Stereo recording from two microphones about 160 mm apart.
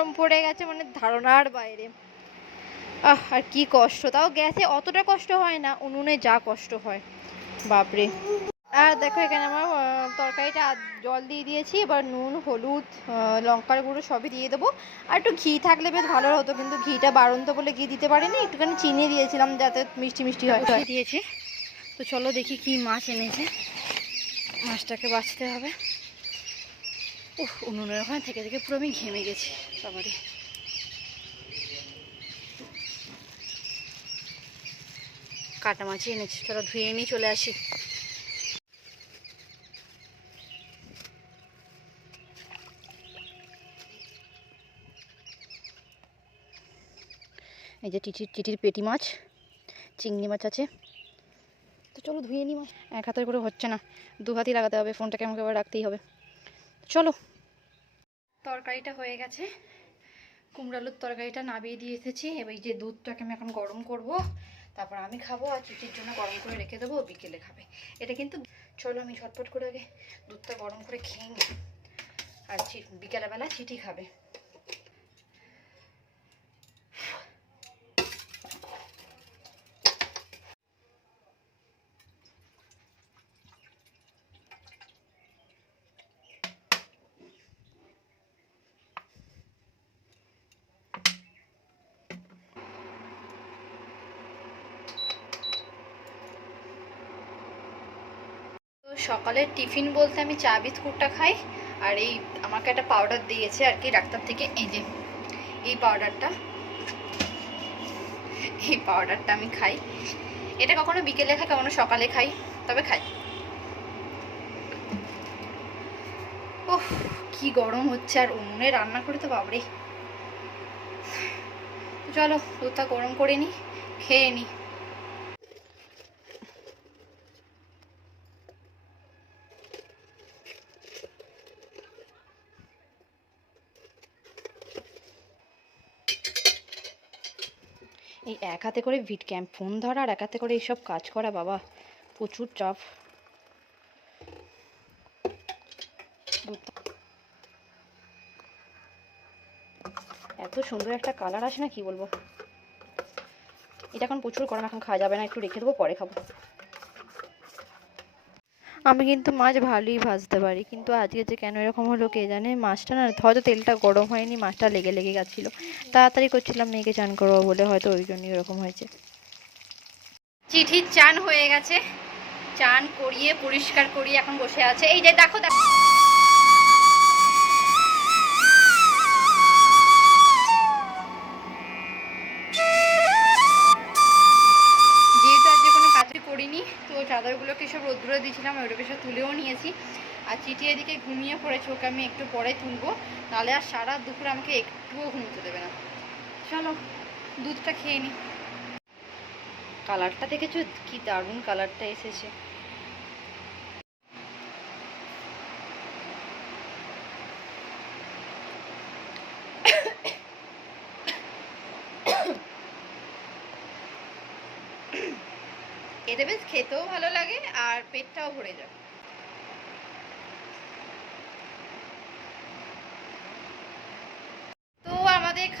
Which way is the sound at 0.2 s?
60° left (ahead or behind).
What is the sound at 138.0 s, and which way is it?
Speech, centre (ahead or behind).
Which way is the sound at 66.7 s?
Centre (ahead or behind).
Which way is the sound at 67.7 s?
Centre (ahead or behind).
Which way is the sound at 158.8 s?
90° left.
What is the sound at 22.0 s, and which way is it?
Speech, centre (ahead or behind).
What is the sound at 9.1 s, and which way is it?
A child's voice, 35° left (ahead or behind).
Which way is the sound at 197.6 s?
5° right (ahead or behind).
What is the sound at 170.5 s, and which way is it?
A woman's voice, centre (ahead or behind).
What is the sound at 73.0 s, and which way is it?
Speech, centre (ahead or behind).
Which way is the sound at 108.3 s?
10° right (ahead or behind).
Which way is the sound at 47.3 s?
Centre (ahead or behind).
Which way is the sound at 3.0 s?
55° left (ahead or behind).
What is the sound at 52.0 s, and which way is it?
Speech, 50° left (ahead or behind).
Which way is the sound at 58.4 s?
5° left (ahead or behind).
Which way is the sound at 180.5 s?
Centre (ahead or behind).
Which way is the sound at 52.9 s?
30° right (ahead or behind).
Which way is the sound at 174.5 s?
10° left (ahead or behind).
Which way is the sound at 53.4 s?
Centre (ahead or behind).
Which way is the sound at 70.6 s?
Centre (ahead or behind).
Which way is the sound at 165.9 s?
75° left (ahead or behind).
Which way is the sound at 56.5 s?
10° right (ahead or behind).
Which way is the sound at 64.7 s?
10° left (ahead or behind).